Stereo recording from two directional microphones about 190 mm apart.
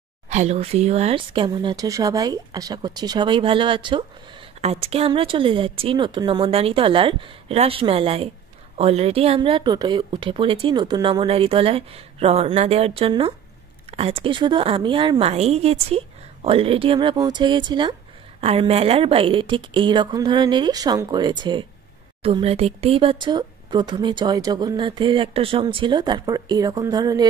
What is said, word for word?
Hello viewers, কেমন আছো সবাই? আশা করছি সবাই ভালো আছো। আজকে আমরা চলে যাচ্ছি নতুন নমনারীতলার রাসমেলায়। অলরেডি আমরা টোটোয় উঠে পড়েছি নতুন নমনারীতলায় রওনা দেওয়ার জন্য। আজকে শুধু আমি আর মাই গেছি, অলরেডি আমরা পৌঁছে গেছিলাম। আর মেলার বাইরে ঠিক এই রকম ধরনেরই সং করেছে, তোমরা দেখতেই পাচ্ছ। প্রথমে জয় জগন্নাথের একটা সং ছিল, তারপর এইরকম ধরনের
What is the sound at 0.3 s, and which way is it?
Speech, 35° right (ahead or behind).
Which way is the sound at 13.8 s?
30° right (ahead or behind).